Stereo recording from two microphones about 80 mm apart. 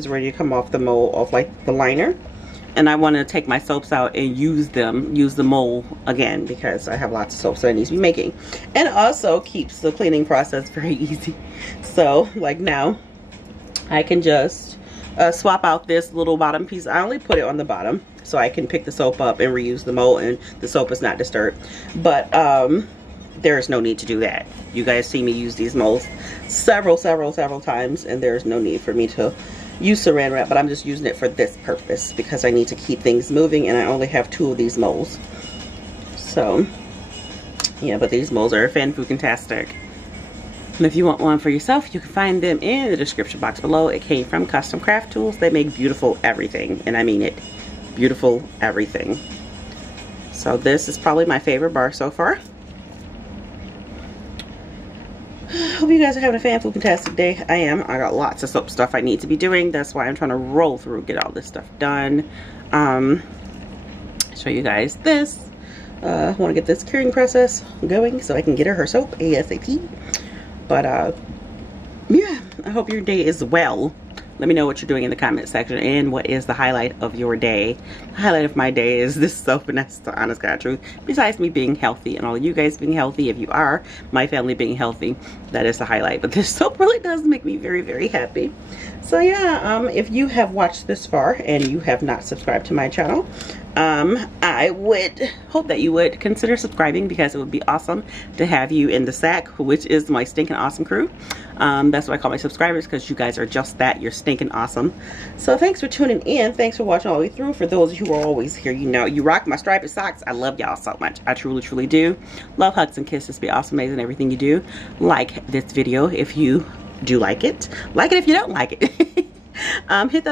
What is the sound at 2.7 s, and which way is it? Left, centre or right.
Speech, centre.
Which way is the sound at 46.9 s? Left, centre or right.
Centre.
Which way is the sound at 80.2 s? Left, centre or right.
Centre.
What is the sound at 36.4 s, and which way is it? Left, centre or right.
Speech, right.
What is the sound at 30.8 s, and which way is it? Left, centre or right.
Speech, centre.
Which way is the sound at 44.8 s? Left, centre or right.
Centre.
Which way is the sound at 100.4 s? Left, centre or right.
Centre.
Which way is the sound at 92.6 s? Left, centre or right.
Centre.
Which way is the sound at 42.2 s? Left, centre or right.
Centre.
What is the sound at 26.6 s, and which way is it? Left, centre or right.
Speech, centre.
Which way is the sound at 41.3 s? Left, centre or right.
Centre.